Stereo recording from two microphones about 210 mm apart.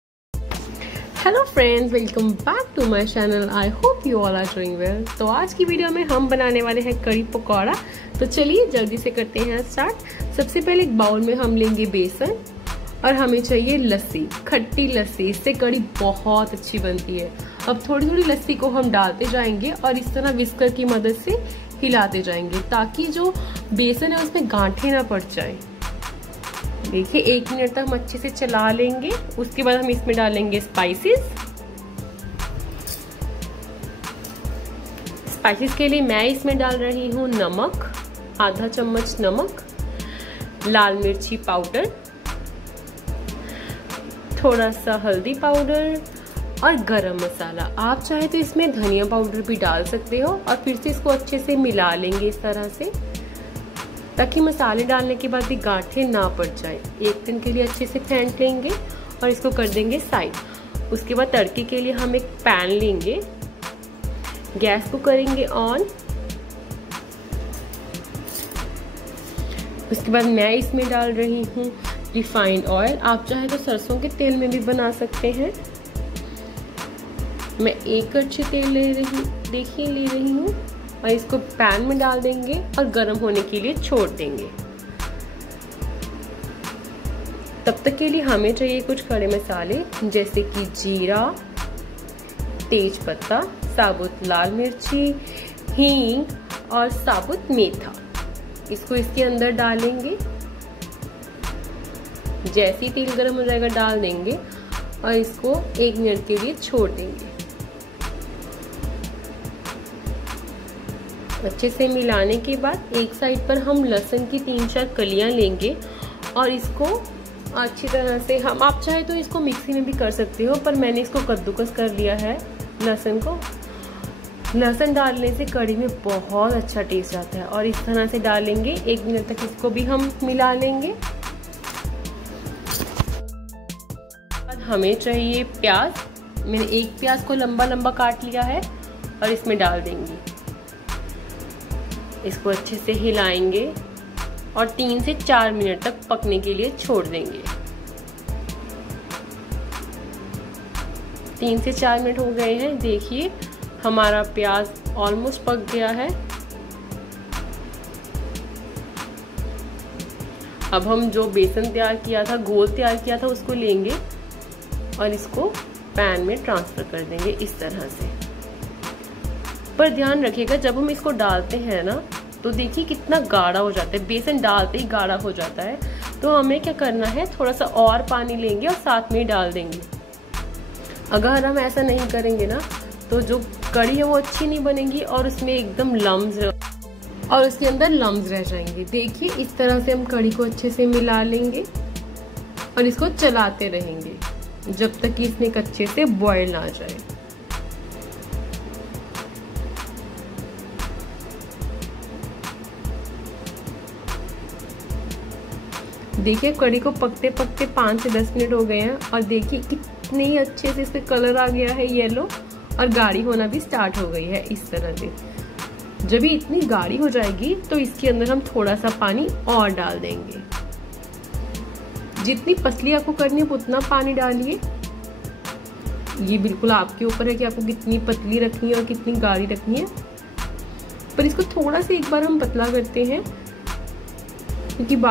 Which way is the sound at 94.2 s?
15° right (ahead or behind).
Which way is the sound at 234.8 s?
15° right (ahead or behind).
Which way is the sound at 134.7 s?
10° right (ahead or behind).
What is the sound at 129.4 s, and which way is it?
Speech, centre (ahead or behind).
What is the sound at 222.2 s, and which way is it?
A woman's voice, 15° right (ahead or behind).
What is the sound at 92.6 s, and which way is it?
Speech, 15° right (ahead or behind).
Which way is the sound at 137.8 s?
Centre (ahead or behind).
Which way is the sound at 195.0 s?
15° right (ahead or behind).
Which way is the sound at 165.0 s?
10° right (ahead or behind).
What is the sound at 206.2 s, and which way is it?
Speech, 15° right (ahead or behind).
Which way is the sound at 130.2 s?
15° right (ahead or behind).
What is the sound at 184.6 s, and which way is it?
Speech, 10° right (ahead or behind).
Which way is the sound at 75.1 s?
Centre (ahead or behind).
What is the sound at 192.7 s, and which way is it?
Speech, 15° right (ahead or behind).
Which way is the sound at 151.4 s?
10° right (ahead or behind).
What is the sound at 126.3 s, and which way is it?
Speech, 15° right (ahead or behind).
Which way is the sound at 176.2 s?
10° right (ahead or behind).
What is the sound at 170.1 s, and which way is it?
Speech, centre (ahead or behind).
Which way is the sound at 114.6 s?
Centre (ahead or behind).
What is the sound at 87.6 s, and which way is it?
Speech, 15° right (ahead or behind).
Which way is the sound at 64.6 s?
10° right (ahead or behind).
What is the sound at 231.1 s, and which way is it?
A woman's voice, 15° right (ahead or behind).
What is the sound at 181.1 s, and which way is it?
Speech, 15° right (ahead or behind).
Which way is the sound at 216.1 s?
15° right (ahead or behind).